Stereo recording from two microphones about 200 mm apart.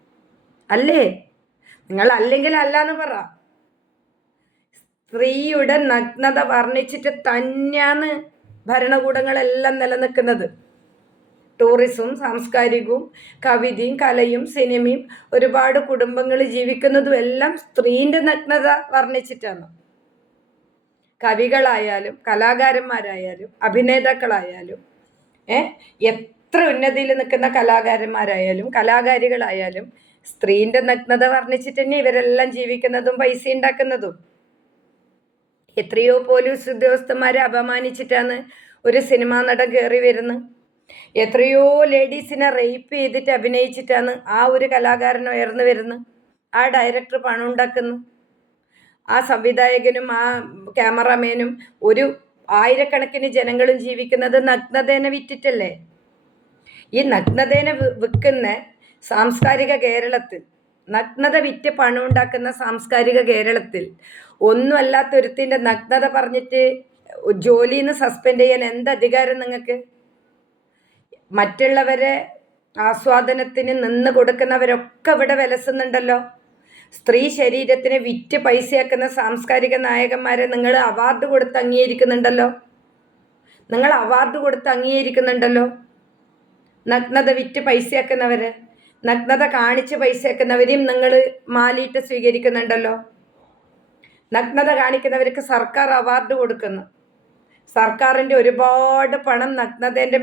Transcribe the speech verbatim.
അല്ലേ? നിങ്ങൾ അല്ലെങ്കിൽ അല്ല എന്ന് പറ. സ്ത്രീയുടെ നഗ്നത വർണ്ണിച്ചിട്ട് തന്നെയാണ് ഭരണകൂടങ്ങളെല്ലാം നിലനിൽക്കുന്നത്. ടൂറിസവും സാംസ്കാരികവും കവിതയും കലയും സിനിമയും ഒരുപാട് കുടുംബങ്ങൾ ജീവിക്കുന്നതും എല്ലാം സ്ത്രീൻ്റെ നഗ്നത വർണ്ണിച്ചിട്ടാണ്. കവികളായാലും കലാകാരന്മാരായാലും അഭിനേതാക്കളായാലും ഏ എത്ര ഉന്നതിയിൽ നിൽക്കുന്ന കലാകാരന്മാരായാലും കലാകാരികളായാലും സ്ത്രീൻ്റെ നഗ്നത വർണ്ണിച്ചിട്ട് തന്നെ ഇവരെല്ലാം ജീവിക്കുന്നതും പൈസ ഉണ്ടാക്കുന്നതും. എത്രയോ പോലീസ് ഉദ്യോഗസ്ഥന്മാരെ അപമാനിച്ചിട്ടാണ് ഒരു സിനിമാ നടൻ കയറി വരുന്നത്. എത്രയോ ലേഡീസിനെ റേപ്പ് ചെയ്തിട്ട് അഭിനയിച്ചിട്ടാണ് ആ ഒരു കലാകാരൻ ഉയർന്നു വരുന്നത്. ആ ഡയറക്ടർ പണം ഉണ്ടാക്കുന്നു. ആ സംവിധായകനും ആ ക്യാമറമാനും ഒരു ആയിരക്കണക്കിന് ജനങ്ങളും ജീവിക്കുന്നത് നഗ്നതേനെ വിറ്റിട്ടല്ലേ. ഈ നഗ്നതേനെ വിൽക്കുന്ന സാംസ്കാരിക കേരളത്തിൽ, നഗ്നത വിറ്റ് പണം ഉണ്ടാക്കുന്ന സാംസ്കാരിക കേരളത്തിൽ ഒന്നുമല്ലാത്തൊരുത്തിൻ്റെ നഗ്നത പറഞ്ഞിട്ട് ജോലിയിൽ നിന്ന് സസ്പെൻഡ് ചെയ്യാൻ എന്ത് അധികാരം നിങ്ങൾക്ക്? മറ്റുള്ളവരെ ആസ്വാദനത്തിന് നിന്ന് കൊടുക്കുന്നവരൊക്കെ ഇവിടെ വിലസുന്നുണ്ടല്ലോ. സ്ത്രീ ശരീരത്തിന് വിറ്റ് പൈസയാക്കുന്ന സാംസ്കാരിക നായകന്മാരെ നിങ്ങൾ അവാർഡ് കൊടുത്ത് അംഗീകരിക്കുന്നുണ്ടല്ലോ. നിങ്ങൾ അവാർഡ് കൊടുത്ത് അംഗീകരിക്കുന്നുണ്ടല്ലോ നഗ്നത വിറ്റ് പൈസയാക്കുന്നവരെ. നഗ്നത കാണിച്ച് പൈസയാക്കുന്നവരെയും നിങ്ങൾ മാലിയിട്ട് സ്വീകരിക്കുന്നുണ്ടല്ലോ. നഗ്നത കാണിക്കുന്നവർക്ക് സർക്കാർ അവാർഡ് കൊടുക്കുന്നു. സർക്കാരിൻ്റെ ഒരുപാട് പണം നഗ്നതേൻ്റെ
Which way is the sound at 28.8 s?
10° right (ahead or behind).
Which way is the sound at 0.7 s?
10° left (ahead or behind).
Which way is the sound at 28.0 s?
65° left (ahead or behind).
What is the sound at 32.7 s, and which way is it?
Speech, 10° right (ahead or behind).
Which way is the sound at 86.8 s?
10° left (ahead or behind).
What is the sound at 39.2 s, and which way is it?
Speech, 10° right (ahead or behind).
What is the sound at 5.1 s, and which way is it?
A woman's voice, 10° left (ahead or behind).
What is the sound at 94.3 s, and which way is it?
Speech, 10° left (ahead or behind).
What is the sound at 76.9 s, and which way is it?
Speech, 10° left (ahead or behind).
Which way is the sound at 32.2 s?
70° left (ahead or behind).